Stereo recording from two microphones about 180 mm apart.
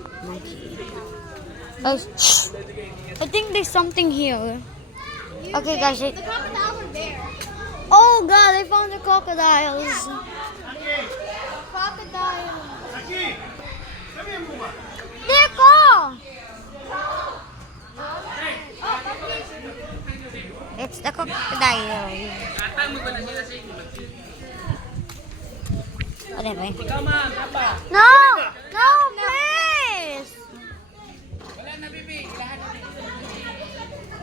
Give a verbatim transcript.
Uh, I think there's something here. Okay, guys. The crocodiles are there. Oh God, I found the crocodiles. Crocodile. There go. It's the crocodile. Whatever. No, no, please.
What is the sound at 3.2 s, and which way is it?
Speech, 35° left (ahead or behind).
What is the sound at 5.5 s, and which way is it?
Speech, 20° left (ahead or behind).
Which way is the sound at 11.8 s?
15° left (ahead or behind).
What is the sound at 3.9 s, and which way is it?
A woman's voice, 60° left (ahead or behind).